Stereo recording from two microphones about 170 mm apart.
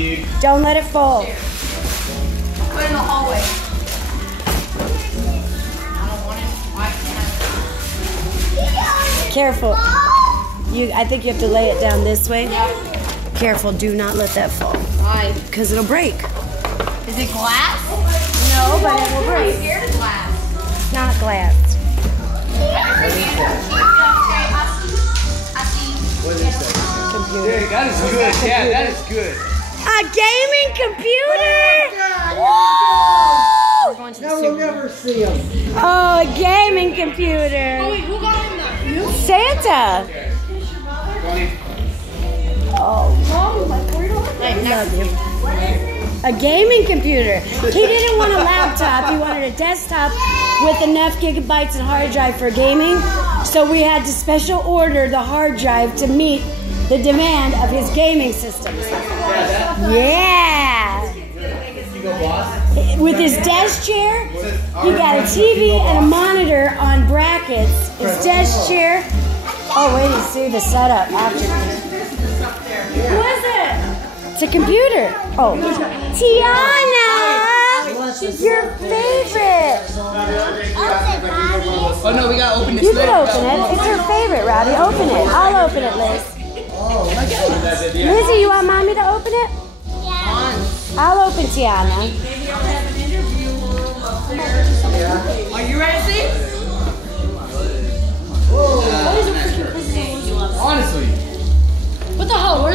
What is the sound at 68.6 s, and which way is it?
Speech, 20° right (ahead or behind).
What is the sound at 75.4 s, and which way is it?
Speech, 15° left (ahead or behind).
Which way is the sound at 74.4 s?
30° left (ahead or behind).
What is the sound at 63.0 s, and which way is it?
A woman's voice, 35° right (ahead or behind).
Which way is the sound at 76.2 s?
15° left (ahead or behind).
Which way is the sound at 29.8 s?
Centre (ahead or behind).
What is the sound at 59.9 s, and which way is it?
Speech, 20° right (ahead or behind).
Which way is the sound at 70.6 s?
35° right (ahead or behind).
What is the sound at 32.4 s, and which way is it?
Crowd, centre (ahead or behind).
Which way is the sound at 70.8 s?
20° right (ahead or behind).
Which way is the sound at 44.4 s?
50° right (ahead or behind).